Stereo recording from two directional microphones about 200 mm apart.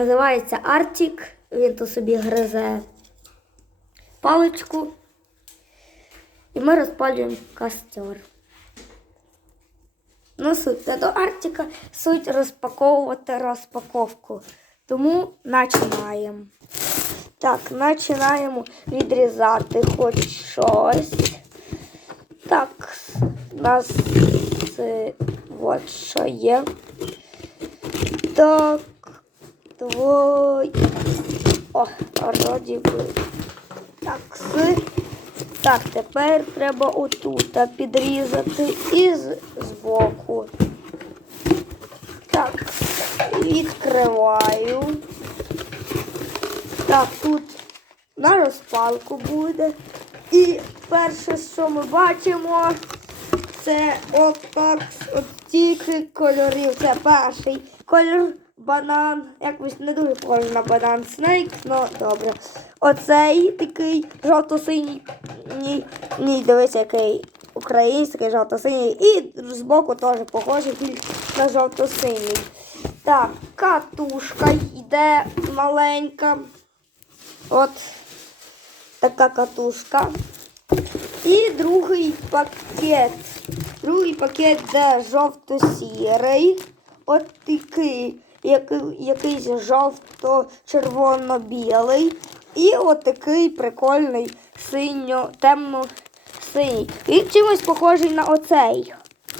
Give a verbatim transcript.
Називається Артік. Він тут собі гризе паличку. І ми розпалюємо костер. Ну, суть. До Артіка суть розпаковувати розпаковку. Тому починаємо. Так, починаємо відрізати хоч щось. Так, у нас от що є. Так, двоє. О, вроді би. Так, с. Так, тепер треба отут підрізати і з, збоку. Так, відкриваю. Так, тут на розпалку буде. І перше, що ми бачимо, це от так, от тільки кольорів. Це перший кольор банан. Якось не дуже схожий на банан Снейк, але добре. Оцей такий жовто-синій, ні, ні, дивіться, який український жовто-синій. І збоку теж похожий на жовто-синій. Так, катушка йде маленька. От така катушка. І другий пакет. Другий пакет, де жовто-сірий. От такий, який, якийсь жовто-червоно-білий. І от такий прикольний синьо, темно-синій. Він чимось похожий на оцей.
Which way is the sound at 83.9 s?
35° right (ahead or behind).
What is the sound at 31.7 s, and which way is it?
Speech, 5° right (ahead or behind).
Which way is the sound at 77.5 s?
20° right (ahead or behind).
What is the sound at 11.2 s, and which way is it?
A woman's voice, 5° right (ahead or behind).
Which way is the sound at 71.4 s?
30° right (ahead or behind).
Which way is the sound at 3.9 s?
10° right (ahead or behind).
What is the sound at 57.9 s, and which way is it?
A woman's voice, 10° right (ahead or behind).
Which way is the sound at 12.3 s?
5° right (ahead or behind).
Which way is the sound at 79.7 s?
20° right (ahead or behind).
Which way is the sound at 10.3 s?
10° right (ahead or behind).